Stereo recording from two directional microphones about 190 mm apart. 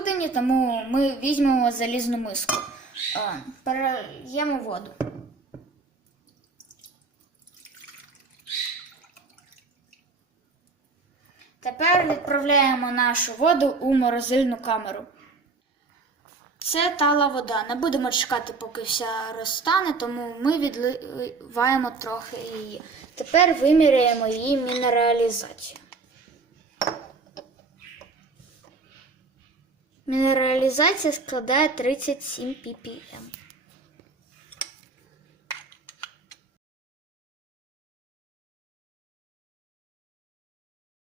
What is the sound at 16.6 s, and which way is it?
A woman's voice, 30° left (ahead or behind).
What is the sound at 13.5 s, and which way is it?
A woman's voice, 30° left (ahead or behind).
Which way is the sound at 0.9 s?
45° left (ahead or behind).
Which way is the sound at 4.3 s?
35° left (ahead or behind).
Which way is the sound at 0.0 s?
40° left (ahead or behind).